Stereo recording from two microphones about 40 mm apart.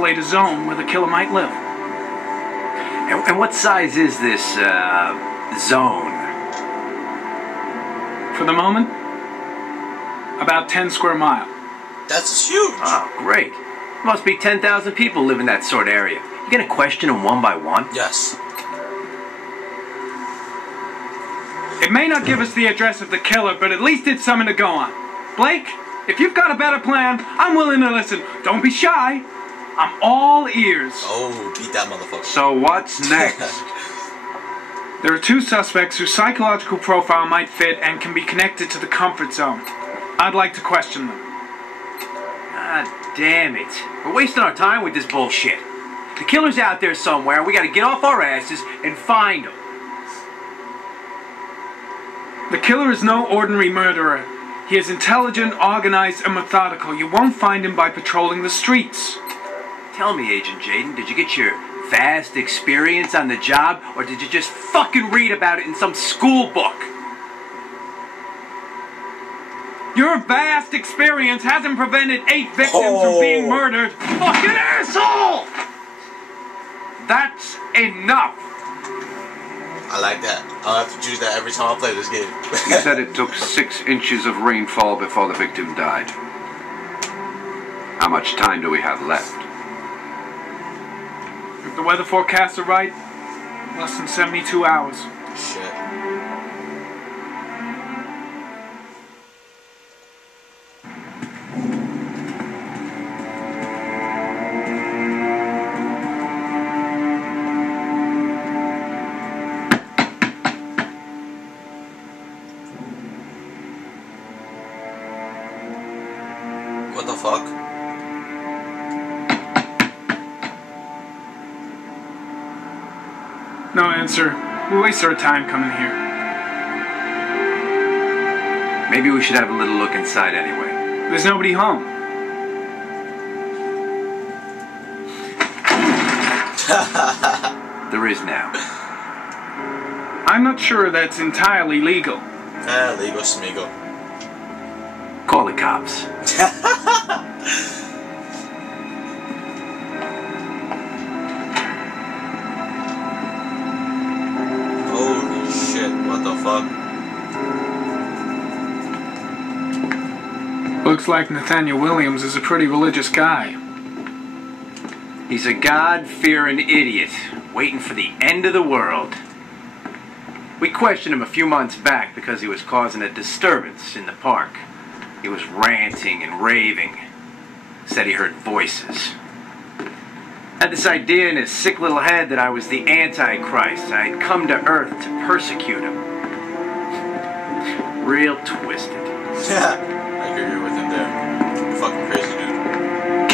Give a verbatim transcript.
A zone where the killer might live. And, and what size is this uh, zone? For the moment, about ten square mile. That's huge. Oh, great. Must be ten thousand people live in that sort of area. You gonna question them one by one? Yes. It may not give us the address of the killer, but at least it's something to go on. Blake, if you've got a better plan, I'm willing to listen. Don't be shy. I'm all ears. Oh, beat that motherfucker. So what's next? There are two suspects whose psychological profile might fit and can be connected to the comfort zone. I'd like to question them. God damn it. We're wasting our time with this bullshit. The killer's out there somewhere. We gotta get off our asses and find him. The killer is no ordinary murderer. He is intelligent, organized, and methodical. You won't find him by patrolling the streets. Tell me, Agent Jaden, did you get your vast experience on the job, or did you just fucking read about it in some school book? Your vast experience hasn't prevented eight victims oh. from being murdered. Fucking asshole! That's enough. I like that. I'll have to choose that every time I play this game. He said it took six inches of rainfall before the victim died. How much time do we have left? If the weather forecasts are right, less than seventy-two hours. Shit. What the fuck? No answer. We waste our time coming here. Maybe we should have a little look inside anyway. There's nobody home. There is now. I'm not sure that's entirely legal. Ah, legal smeagol. Call the cops. Holy shit, what the fuck? Looks like Nathaniel Williams is a pretty religious guy. He's a God-fearing idiot, waiting for the end of the world. We questioned him a few months back because he was causing a disturbance in the park. He was ranting and raving. Said he heard voices. Had this idea in his sick little head that I was the Antichrist. I had come to Earth to persecute him. Real twisted. Yeah, I agree with him there. You're fucking crazy, dude.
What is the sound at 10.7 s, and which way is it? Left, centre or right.
Speech, centre.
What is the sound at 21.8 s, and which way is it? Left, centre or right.
Speech, centre.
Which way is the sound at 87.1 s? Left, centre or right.
Centre.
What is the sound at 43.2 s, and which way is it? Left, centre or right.
Speech, centre.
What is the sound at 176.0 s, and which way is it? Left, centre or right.
Speech, centre.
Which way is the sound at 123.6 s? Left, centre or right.
Centre.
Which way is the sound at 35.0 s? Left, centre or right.
Centre.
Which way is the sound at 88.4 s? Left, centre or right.
Centre.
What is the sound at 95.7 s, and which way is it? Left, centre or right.
Music, centre.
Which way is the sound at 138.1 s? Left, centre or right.
Centre.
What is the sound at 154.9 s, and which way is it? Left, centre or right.
Music, centre.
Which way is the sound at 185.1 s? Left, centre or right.
Centre.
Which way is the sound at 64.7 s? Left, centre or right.
Centre.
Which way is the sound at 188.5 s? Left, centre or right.
Centre.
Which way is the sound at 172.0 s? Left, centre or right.
Centre.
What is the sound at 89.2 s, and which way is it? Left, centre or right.
Music, centre.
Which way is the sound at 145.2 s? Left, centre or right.
Centre.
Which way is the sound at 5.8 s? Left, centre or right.
Centre.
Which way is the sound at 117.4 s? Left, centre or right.
Centre.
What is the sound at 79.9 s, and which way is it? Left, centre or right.
Speech, centre.